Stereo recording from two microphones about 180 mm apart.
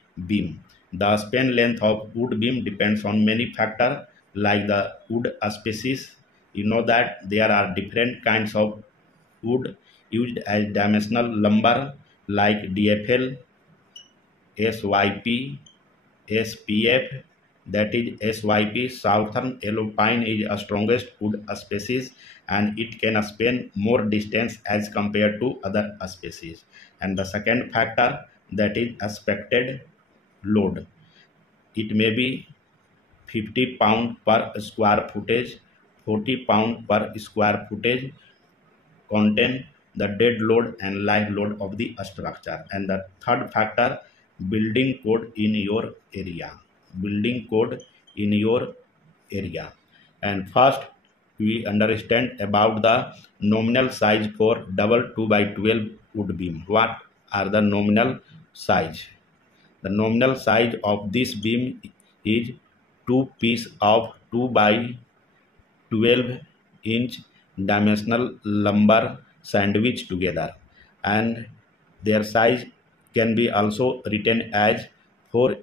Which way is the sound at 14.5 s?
35° left (ahead or behind).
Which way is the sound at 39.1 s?
35° left (ahead or behind).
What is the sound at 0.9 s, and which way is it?
Speech, 40° left (ahead or behind).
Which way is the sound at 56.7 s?
30° left (ahead or behind).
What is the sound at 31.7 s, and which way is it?
Speech, 35° left (ahead or behind).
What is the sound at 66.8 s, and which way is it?
Speech, 35° left (ahead or behind).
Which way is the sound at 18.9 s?
30° left (ahead or behind).